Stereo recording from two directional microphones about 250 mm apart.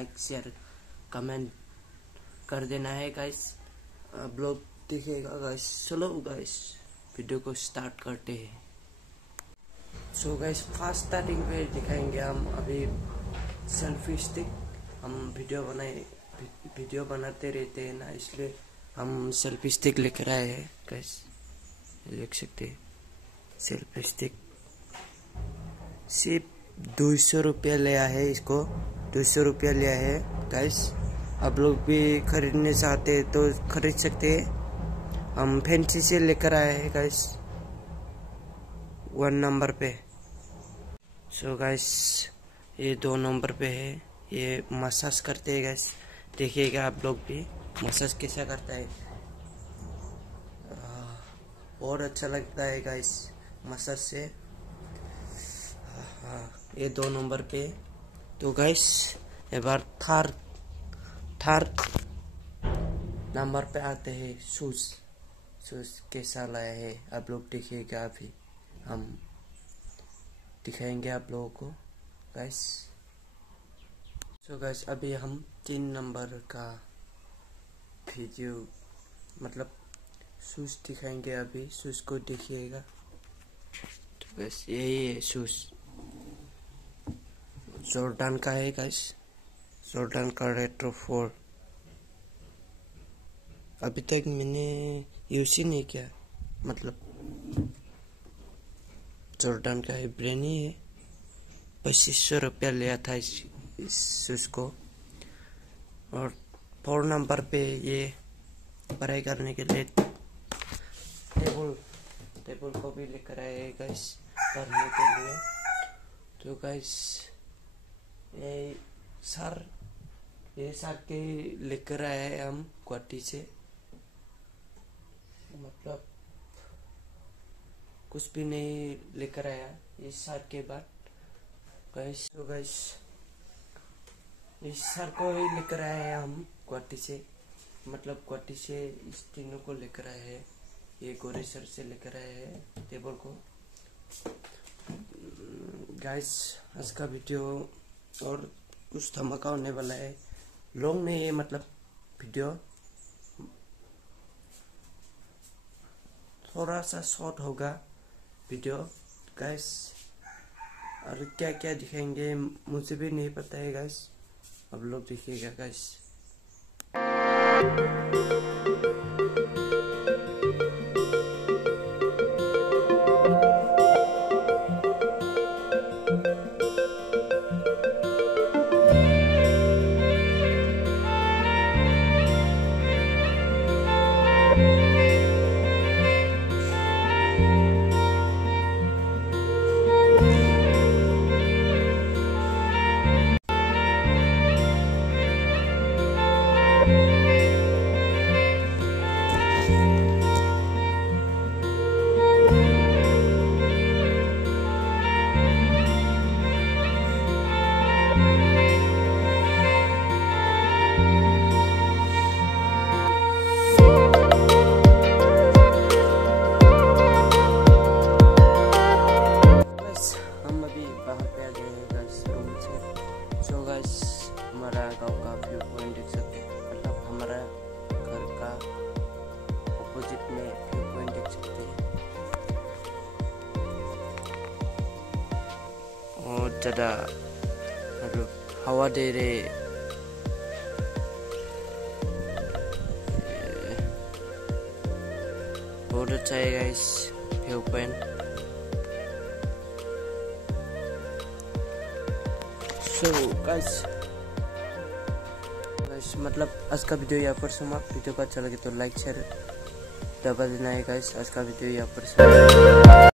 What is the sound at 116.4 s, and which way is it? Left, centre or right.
A man's voice, centre.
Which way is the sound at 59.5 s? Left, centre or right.
Centre.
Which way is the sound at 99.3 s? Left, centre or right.
Centre.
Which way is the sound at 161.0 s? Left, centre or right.
Centre.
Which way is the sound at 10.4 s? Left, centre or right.
Centre.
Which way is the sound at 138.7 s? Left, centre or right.
Centre.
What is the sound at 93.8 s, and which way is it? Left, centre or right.
Speech, centre.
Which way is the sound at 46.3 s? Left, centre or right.
Centre.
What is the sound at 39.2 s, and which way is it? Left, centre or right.
Speech, centre.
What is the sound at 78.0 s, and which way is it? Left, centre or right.
Speech, centre.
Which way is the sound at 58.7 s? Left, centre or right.
Centre.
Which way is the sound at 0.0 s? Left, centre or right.
Centre.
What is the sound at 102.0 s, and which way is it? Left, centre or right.
A man's voice, centre.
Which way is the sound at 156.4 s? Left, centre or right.
Centre.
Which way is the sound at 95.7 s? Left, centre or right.
Centre.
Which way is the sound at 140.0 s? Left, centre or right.
Centre.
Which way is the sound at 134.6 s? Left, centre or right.
Centre.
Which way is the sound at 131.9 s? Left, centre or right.
Centre.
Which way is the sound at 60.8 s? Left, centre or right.
Centre.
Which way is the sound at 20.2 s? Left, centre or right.
Centre.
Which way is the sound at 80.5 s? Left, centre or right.
Centre.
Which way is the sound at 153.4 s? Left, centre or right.
Centre.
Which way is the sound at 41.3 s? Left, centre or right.
Centre.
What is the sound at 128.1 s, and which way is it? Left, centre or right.
Speech, centre.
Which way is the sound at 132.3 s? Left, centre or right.
Centre.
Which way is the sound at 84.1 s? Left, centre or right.
Centre.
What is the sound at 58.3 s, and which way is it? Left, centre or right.
Speech, right.